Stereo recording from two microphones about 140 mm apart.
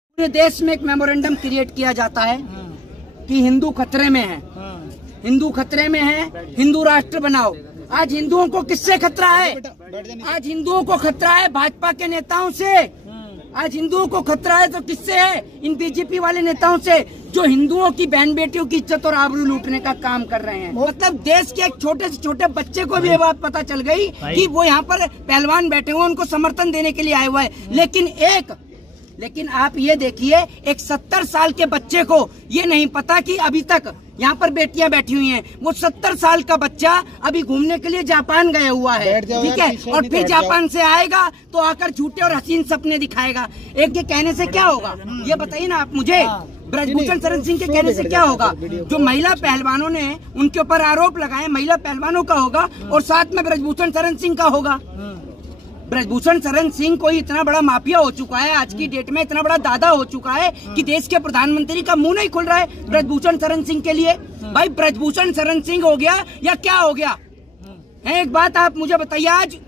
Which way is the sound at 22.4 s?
15° right (ahead or behind).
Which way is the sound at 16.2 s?
25° right (ahead or behind).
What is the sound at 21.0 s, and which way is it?
Speech, 45° right (ahead or behind).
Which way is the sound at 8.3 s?
25° right (ahead or behind).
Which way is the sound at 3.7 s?
35° right (ahead or behind).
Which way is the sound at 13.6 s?
30° right (ahead or behind).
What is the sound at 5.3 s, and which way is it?
A man's voice, 35° right (ahead or behind).